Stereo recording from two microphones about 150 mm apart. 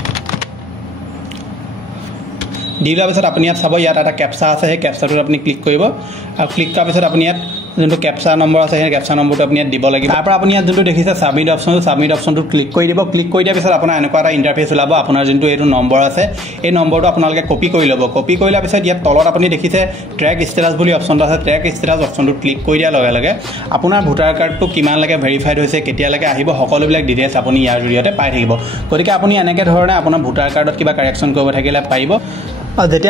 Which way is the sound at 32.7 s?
25° right (ahead or behind).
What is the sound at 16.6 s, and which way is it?
A man's voice, 45° right (ahead or behind).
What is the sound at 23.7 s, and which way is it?
A man's voice, 30° right (ahead or behind).